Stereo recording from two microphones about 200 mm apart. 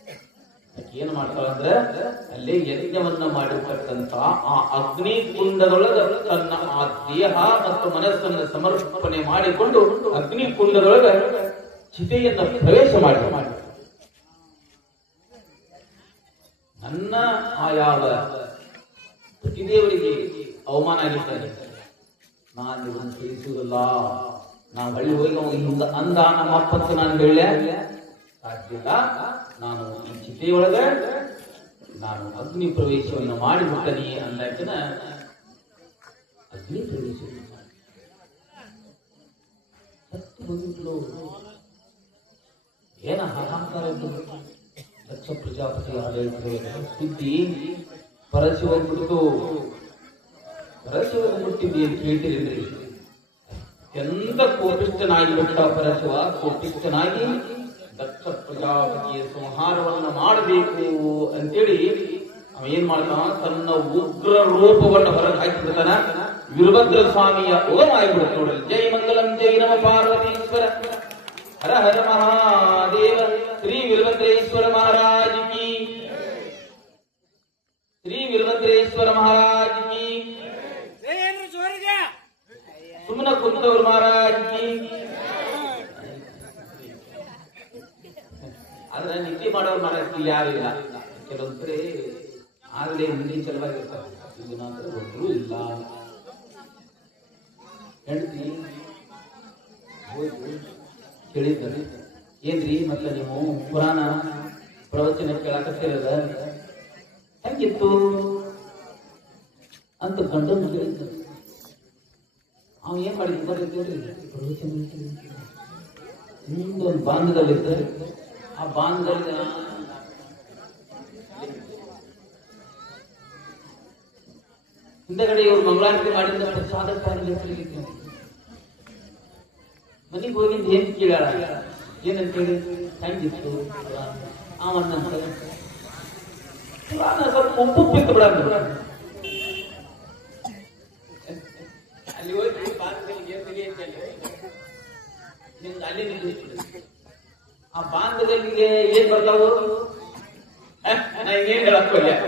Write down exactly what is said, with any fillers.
ಏನ್ ಮಾಡ್ತಾಳಂದ್ರೆ ಅಲ್ಲಿ ಯಜ್ಞವನ್ನ ಮಾಡಿರ್ತಕ್ಕಂಥ ಆ ಅಗ್ನಿ ಕುಂಡದೊಳಗ ತನ್ನ ಆ ದೇಹ ಮತ್ತು ಮನಸ್ಸನ್ನು ಸಮರ್ಪಣೆ ಮಾಡಿಕೊಂಡು ಅಗ್ನಿ ಕುಂಡದೊಳಗ ಚಿತೆಯನ್ನ ಪ್ರವೇಶ ಮಾಡಿ ನನ್ನ ಆ ಯಾವ ಪತಿದೇವರಿಗೆ ಅವಮಾನ ಆಗಿರ್ತಾರೆ, ನಾನು ಇದನ್ನು ತಿಳಿಸುವುದಿಲ್ಲ, ನಾ ಹಳ್ಳಿ ಹೋಗಿ ಹಿಂಗ ಅಂದ ನಮ್ಮ ಅಪ್ಪಂತ ನಾನು ಹೇಳ ಸಾಧ್ಯ ಇಲ್ಲ. ನಾನು ಈ ಚಿತೆಯೊಳಗೆ ನಾನು ಅಗ್ನಿ ಪ್ರವೇಶವನ್ನು ಮಾಡಿಬಿಟ್ಟನಿ ಅಂದಾಕಿನ ಅಗ್ನಿ ಪ್ರವೇಶ ಸತ್ತು ಬಂದ್ಬಿಟ್ಲು. ಏನ ಹಾಹಾಕಾರ ದಕ್ಷ ಪ್ರಜಾಪತಿ ಆಡಳಿತ ಸುದ್ದಿ ಪರಸಿ ಹೋಗ್ಬಿಡ್ತು. ಪರಸಿ ಹೋಗ್ಬಿಟ್ಟಿದ್ದಿ ಅಂತ ಹೇಳ್ತೀರಿ. ಎಂತ ಕೋಪಿಷ್ಠನಾಗಿ ಬಿಟ್ಟ ಪರಶಿವ. ಕೋಪಿಷ್ಠನಾಗಿ ದಕ್ಷ ಪ್ರಜಾಪತಿಯ ಸಂಹಾರವನ್ನ ಮಾಡಬೇಕು ಅಂತೇಳಿ ಅವ ಏನ್ ಮಾಡ್ತಾನ, ತನ್ನ ಉಗ್ರ ರೂಪವನ್ನು ಹೊರಗೆ ಹಾಕಿಬಿಡ್ತಾನ. ವೀರಭದ್ರ ಸ್ವಾಮಿಯ ಓಂ ಆಗಿಬಿಡುತ್ತೆ ನೋಡಲಿ. ಜೈ ಮಂಗಲಂ ಜೈ ನಮ ಪಾರ್ವತೀಶ್ವರ ಹರ ಹರ ಮಹಾದೇವ. ಶ್ರೀ ವೀರಭದ್ರೇಶ್ವರ ಮಹಾರಾಜ ಕಿ, ಶ್ರೀ ವೀರಭದ್ರೇಶ್ವರ ಮಹಾರಾಜ ಕಿ, ಸುಮ್ಮನ ಕುಂತವ್ರ ಮಹಾರಾಜ ಕಿ. ಆದ್ರೆ ನಿದ್ದೆ ಮಾಡೋರು ಮಹಾರಾಜ್ ಯಾರಿಲ್ಲ. ಕೆಲವೊಂದ್ಸರಿ ಆಗಲೇ ಮುಂದಿನ ಚಲವಾಗಿರ್ತಾರೆ, ಇದನ್ನಾದ್ರೆ ಒಬ್ರು ಇಲ್ಲ. ಹೆಂಡತಿ ಕೇಳಿದ್ರಿ, ಏನ್ರಿ ಮತ್ತೆ ನೀವು ಪುರಾಣ ಪ್ರವಚನ ಕೇಳಕತ್ತಿರದ ಹೆಂಗಿತ್ತು ಅಂತ ಗಂಡನ್ನು ಕೇಳಿದ್ದ. ಅವ ಏನ್ ಮಾಡಿದ್ರಿ ಪ್ರವಚನ ಹಿಂದೊಂದು ಬಾಂಧದಲ್ಲಿದ್ದಾರೆ. ಆ ಬಾಂಧದಲ್ಲಿ ಹಿಂದಗಡೆ ಇವ್ರು ಮಂಗಳಾರತಿ ಮಾಡಿದ ಪ್ರಸಾದ ಮನೆಗೆ ಹೋಗಿದ್ದು ಏನ್ ಕೇಳ ಏನಂತ ಹೇಳಿ ಹೆಂಗಿತ್ತು ಅವನ್ನ ಸ್ವಲ್ಪ ಉಪ್ಪು ಬಿತ್ತು ಬಿಡ ಅಲ್ಲಿ ಹೋಗಿ ಅಲ್ಲಿ ನಿಂತು ಆ ಬಾಂಧವರಿಗೆ ಏನ್ ಬರ್ತಾವು ಏನ್ ಹೇಳಕ್ಕೋಲ್ಲ.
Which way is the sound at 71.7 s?
35° left (ahead or behind).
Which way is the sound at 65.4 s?
35° left (ahead or behind).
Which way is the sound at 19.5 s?
30° left (ahead or behind).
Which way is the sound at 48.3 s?
30° left (ahead or behind).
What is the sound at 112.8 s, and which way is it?
A man's voice, 30° left (ahead or behind).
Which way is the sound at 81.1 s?
55° left (ahead or behind).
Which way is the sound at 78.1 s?
35° left (ahead or behind).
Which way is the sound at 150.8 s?
35° left (ahead or behind).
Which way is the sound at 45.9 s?
25° left (ahead or behind).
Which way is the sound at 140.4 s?
45° right (ahead or behind).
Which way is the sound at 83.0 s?
35° left (ahead or behind).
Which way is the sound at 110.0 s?
35° left (ahead or behind).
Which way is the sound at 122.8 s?
55° right (ahead or behind).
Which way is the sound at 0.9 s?
35° left (ahead or behind).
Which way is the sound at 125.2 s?
35° left (ahead or behind).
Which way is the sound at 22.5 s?
30° left (ahead or behind).